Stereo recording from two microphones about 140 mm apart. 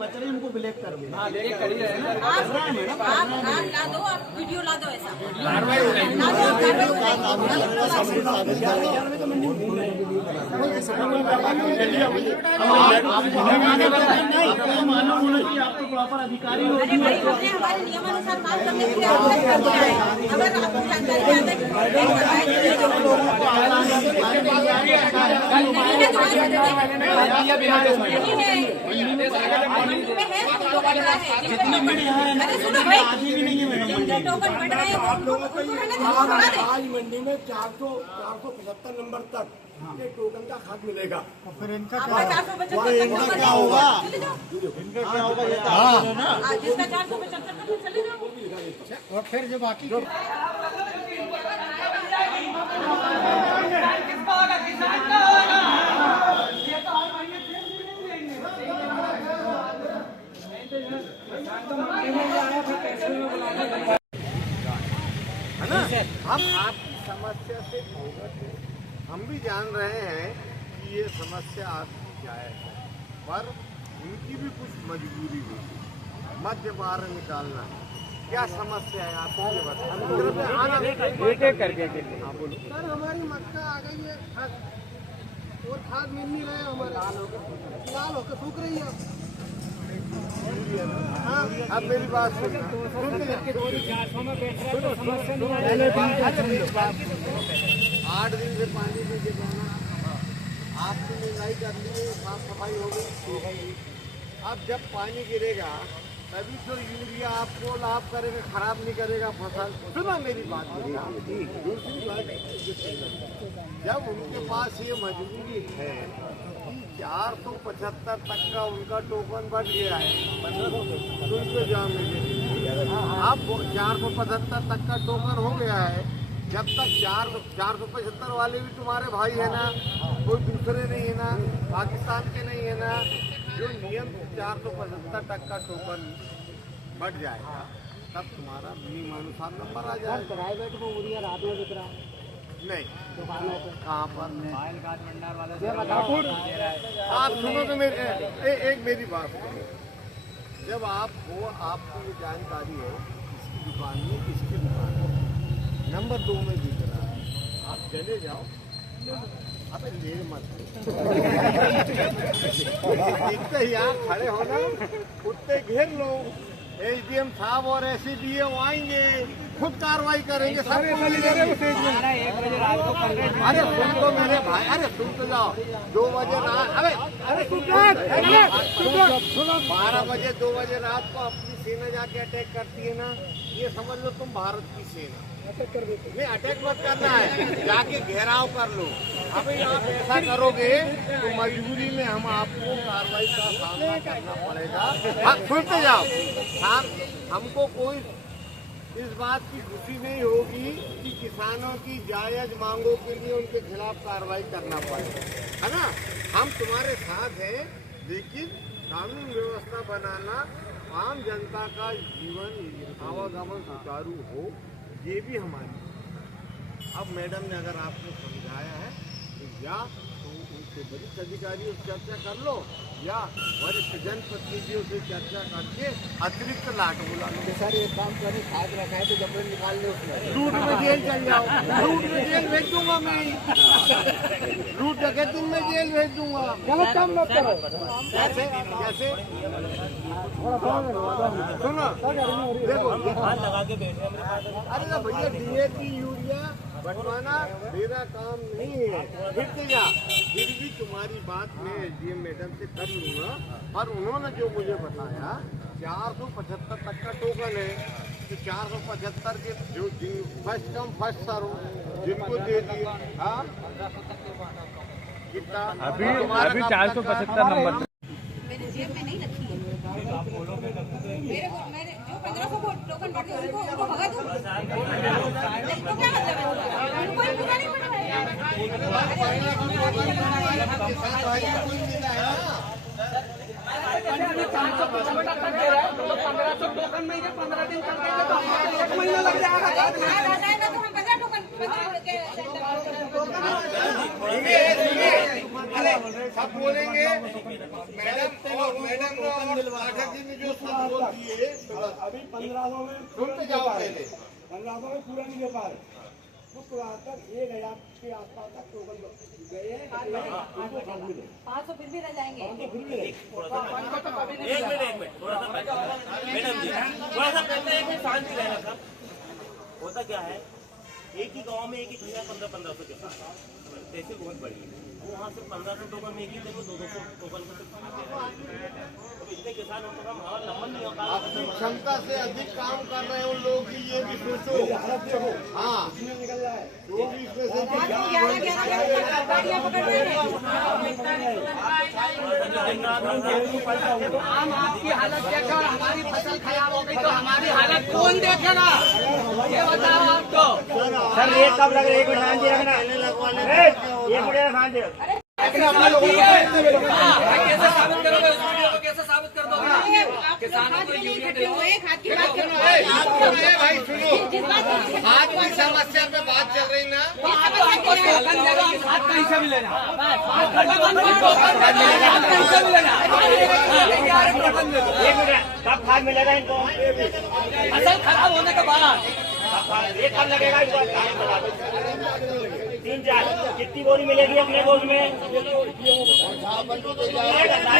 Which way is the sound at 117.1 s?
25° right (ahead or behind).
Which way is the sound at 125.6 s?
25° right (ahead or behind).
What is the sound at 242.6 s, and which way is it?
Speech, 30° right (ahead or behind).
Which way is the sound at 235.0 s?
30° right (ahead or behind).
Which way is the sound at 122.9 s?
20° right (ahead or behind).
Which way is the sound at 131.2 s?
25° right (ahead or behind).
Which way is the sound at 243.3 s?
55° right (ahead or behind).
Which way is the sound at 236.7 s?
55° right (ahead or behind).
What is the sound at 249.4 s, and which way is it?
Speech, 40° right (ahead or behind).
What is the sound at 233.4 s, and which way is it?
Speech, 80° right.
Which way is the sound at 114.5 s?
35° right (ahead or behind).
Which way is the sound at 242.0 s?
45° right (ahead or behind).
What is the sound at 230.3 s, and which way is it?
Speech, 25° right (ahead or behind).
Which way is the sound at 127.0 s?
20° right (ahead or behind).